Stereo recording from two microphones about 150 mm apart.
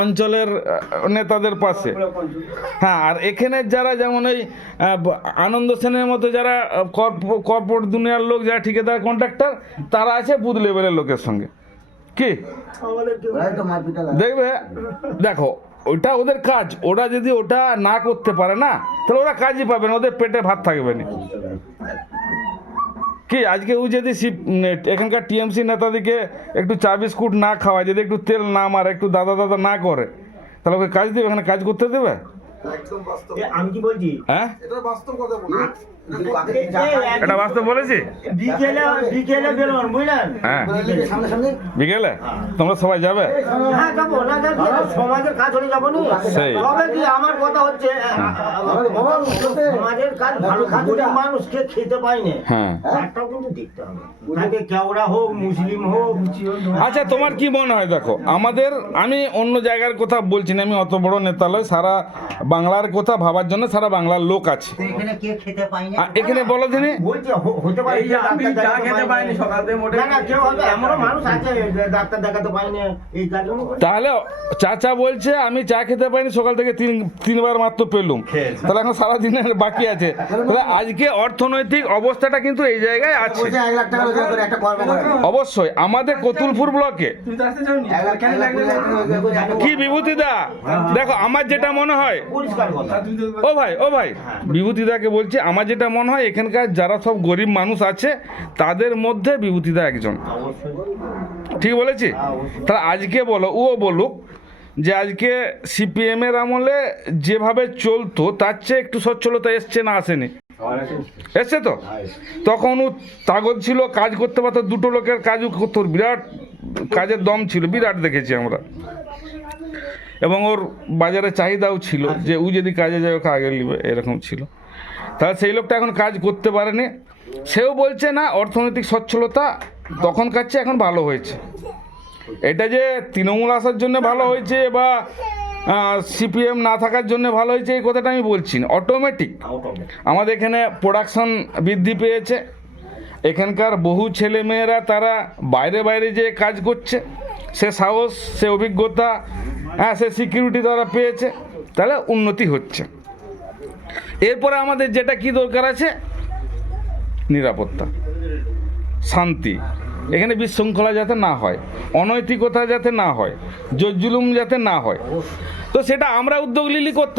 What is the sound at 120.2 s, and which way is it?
A man's voice, 30° left (ahead or behind).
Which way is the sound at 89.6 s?
35° left (ahead or behind).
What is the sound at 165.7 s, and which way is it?
A man's voice, 50° left (ahead or behind).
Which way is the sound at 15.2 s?
60° left (ahead or behind).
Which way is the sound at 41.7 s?
55° left (ahead or behind).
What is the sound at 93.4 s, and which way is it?
A man's voice, 50° left (ahead or behind).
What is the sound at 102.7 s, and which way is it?
A man's voice, 30° left (ahead or behind).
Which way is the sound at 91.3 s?
50° left (ahead or behind).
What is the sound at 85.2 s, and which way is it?
A man's voice, 30° left (ahead or behind).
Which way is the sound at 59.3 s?
55° left (ahead or behind).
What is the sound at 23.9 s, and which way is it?
Speech, 55° left (ahead or behind).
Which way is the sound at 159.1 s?
35° left (ahead or behind).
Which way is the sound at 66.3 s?
30° left (ahead or behind).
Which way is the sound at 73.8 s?
35° left (ahead or behind).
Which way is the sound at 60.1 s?
35° left (ahead or behind).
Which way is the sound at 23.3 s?
55° left (ahead or behind).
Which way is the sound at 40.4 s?
15° left (ahead or behind).